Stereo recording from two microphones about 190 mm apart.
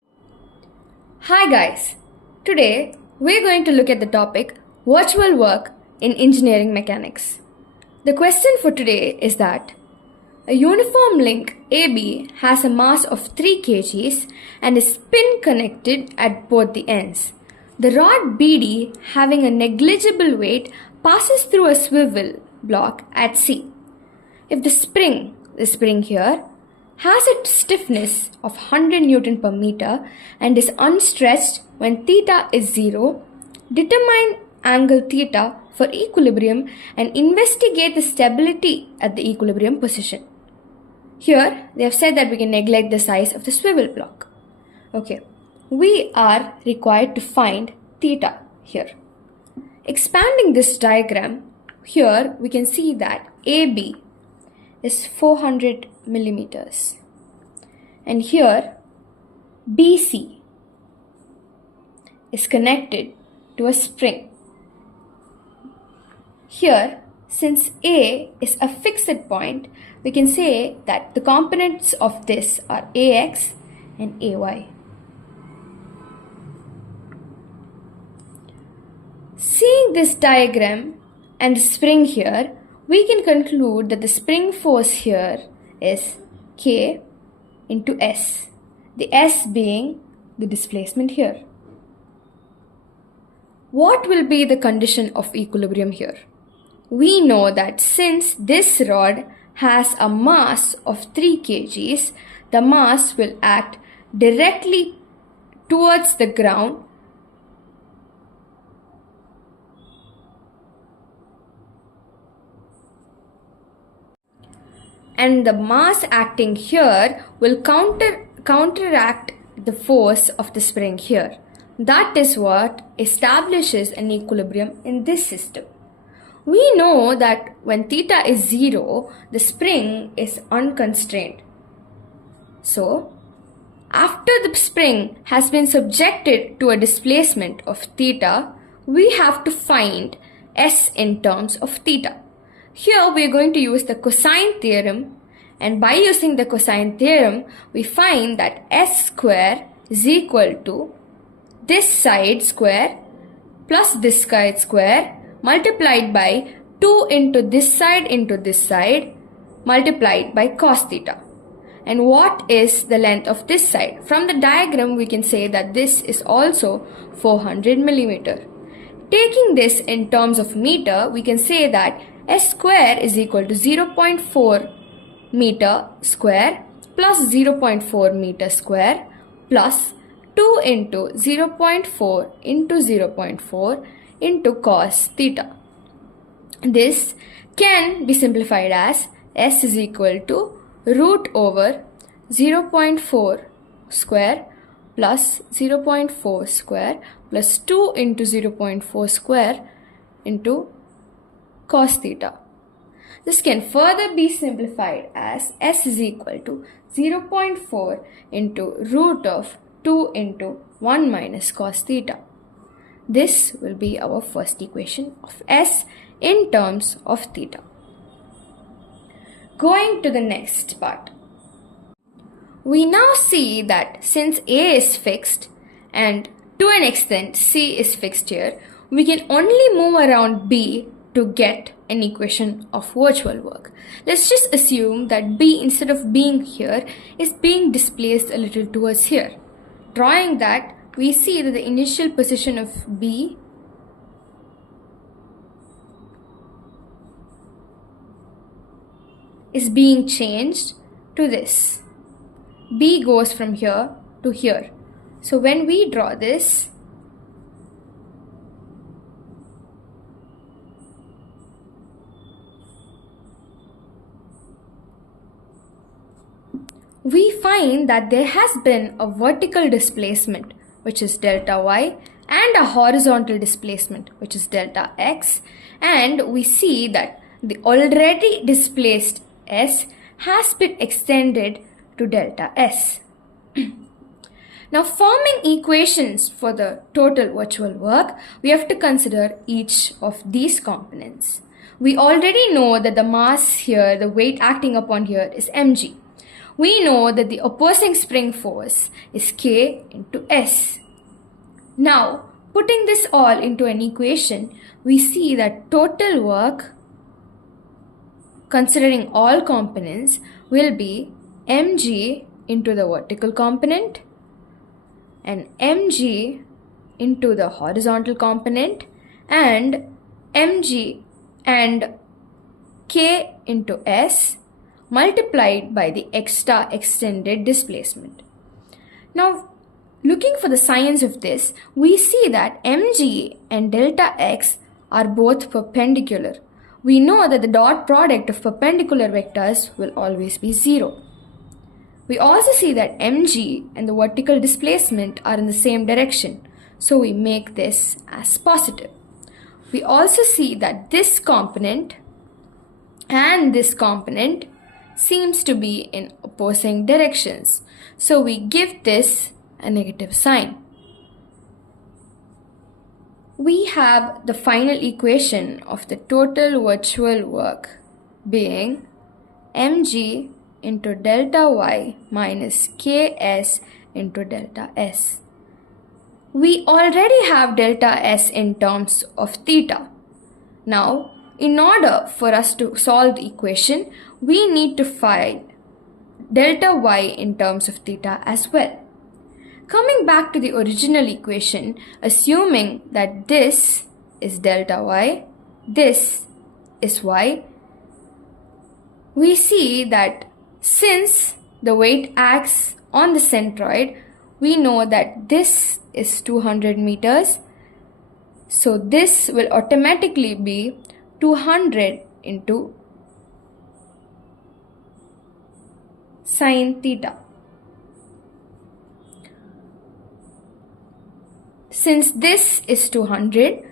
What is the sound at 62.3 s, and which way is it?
A woman's voice, 40° left (ahead or behind).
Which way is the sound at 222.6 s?
60° left (ahead or behind).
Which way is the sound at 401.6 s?
55° left (ahead or behind).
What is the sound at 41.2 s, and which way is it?
A woman's voice, 50° left (ahead or behind).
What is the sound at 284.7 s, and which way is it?
A woman's voice, 55° left (ahead or behind).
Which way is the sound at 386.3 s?
60° left (ahead or behind).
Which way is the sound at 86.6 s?
40° left (ahead or behind).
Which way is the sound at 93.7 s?
50° left (ahead or behind).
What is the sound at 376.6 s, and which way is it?
A woman's voice, 60° left (ahead or behind).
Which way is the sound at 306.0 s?
55° left (ahead or behind).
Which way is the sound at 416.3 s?
45° left (ahead or behind).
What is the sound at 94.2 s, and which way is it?
A woman's voice, 50° left (ahead or behind).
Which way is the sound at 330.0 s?
55° left (ahead or behind).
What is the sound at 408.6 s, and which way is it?
A woman's voice, 45° left (ahead or behind).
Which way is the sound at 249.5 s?
55° left (ahead or behind).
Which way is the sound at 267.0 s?
55° left (ahead or behind).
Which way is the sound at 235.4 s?
55° left (ahead or behind).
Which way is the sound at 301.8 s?
55° left (ahead or behind).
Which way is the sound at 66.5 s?
40° left (ahead or behind).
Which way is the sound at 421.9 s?
55° left (ahead or behind).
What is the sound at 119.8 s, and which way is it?
A woman's voice, 55° left (ahead or behind).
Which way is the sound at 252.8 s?
55° left (ahead or behind).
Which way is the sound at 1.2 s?
50° left (ahead or behind).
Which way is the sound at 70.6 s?
45° left (ahead or behind).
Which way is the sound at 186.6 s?
55° left (ahead or behind).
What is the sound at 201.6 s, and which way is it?
A woman's voice, 55° left (ahead or behind).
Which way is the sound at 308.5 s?
55° left (ahead or behind).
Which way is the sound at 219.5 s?
45° left (ahead or behind).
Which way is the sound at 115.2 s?
55° left (ahead or behind).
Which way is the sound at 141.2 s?
55° left (ahead or behind).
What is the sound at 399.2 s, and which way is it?
A woman's voice, 60° left (ahead or behind).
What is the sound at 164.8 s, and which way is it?
A woman's voice, 55° left (ahead or behind).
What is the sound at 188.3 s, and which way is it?
A woman's voice, 55° left (ahead or behind).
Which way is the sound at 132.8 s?
55° left (ahead or behind).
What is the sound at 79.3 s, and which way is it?
A woman's voice, 45° left (ahead or behind).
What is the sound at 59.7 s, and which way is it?
A woman's voice, 35° left (ahead or behind).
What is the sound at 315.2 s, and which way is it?
A woman's voice, 55° left (ahead or behind).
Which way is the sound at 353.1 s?
60° left (ahead or behind).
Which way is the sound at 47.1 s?
30° left (ahead or behind).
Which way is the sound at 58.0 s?
45° left (ahead or behind).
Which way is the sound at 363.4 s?
55° left (ahead or behind).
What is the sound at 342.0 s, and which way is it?
A woman's voice, 55° left (ahead or behind).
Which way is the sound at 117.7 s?
55° left (ahead or behind).